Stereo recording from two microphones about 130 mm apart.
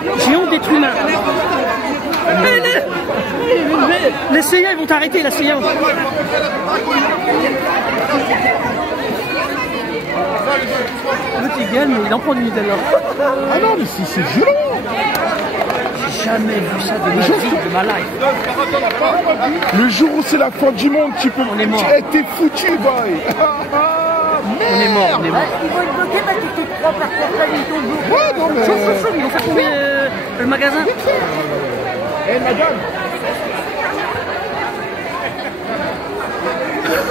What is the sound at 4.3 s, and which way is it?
Speech, 30° left (ahead or behind).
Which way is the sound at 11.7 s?
15° left (ahead or behind).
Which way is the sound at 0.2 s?
35° left (ahead or behind).